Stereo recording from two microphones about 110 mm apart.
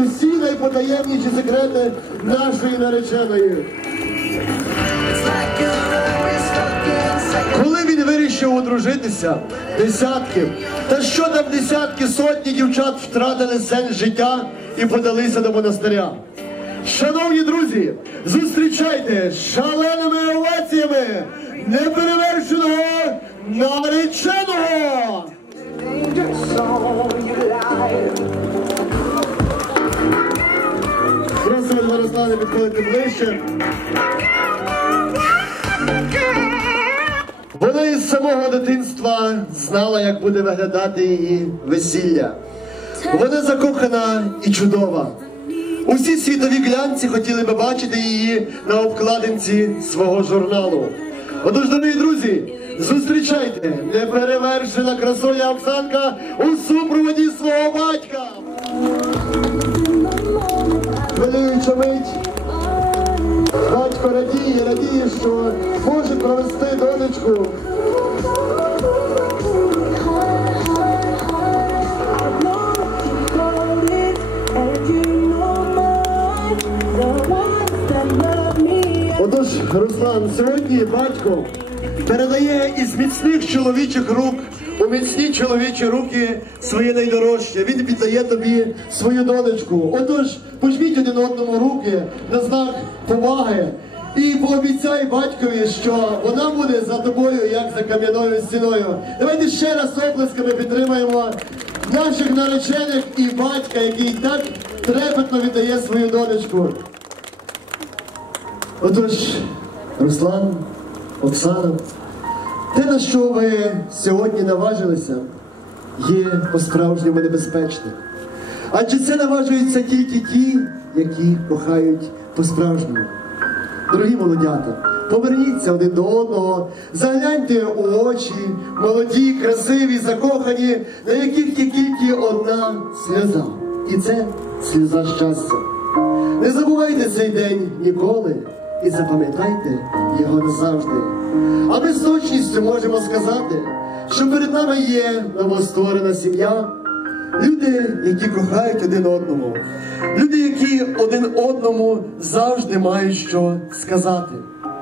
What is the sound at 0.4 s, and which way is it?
A man's voice, 35° left (ahead or behind).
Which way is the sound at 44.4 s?
Centre (ahead or behind).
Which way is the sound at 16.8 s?
15° left (ahead or behind).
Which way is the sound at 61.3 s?
35° left (ahead or behind).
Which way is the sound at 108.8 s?
45° right (ahead or behind).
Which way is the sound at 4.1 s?
25° left (ahead or behind).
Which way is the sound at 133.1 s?
40° right (ahead or behind).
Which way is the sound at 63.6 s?
35° left (ahead or behind).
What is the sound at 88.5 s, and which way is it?
A man's voice, 40° right (ahead or behind).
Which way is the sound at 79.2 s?
45° left (ahead or behind).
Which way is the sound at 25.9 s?
40° left (ahead or behind).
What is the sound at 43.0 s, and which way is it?
A man's voice, centre (ahead or behind).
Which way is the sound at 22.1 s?
20° left (ahead or behind).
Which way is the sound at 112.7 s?
40° right (ahead or behind).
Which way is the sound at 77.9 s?
35° left (ahead or behind).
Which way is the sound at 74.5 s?
35° left (ahead or behind).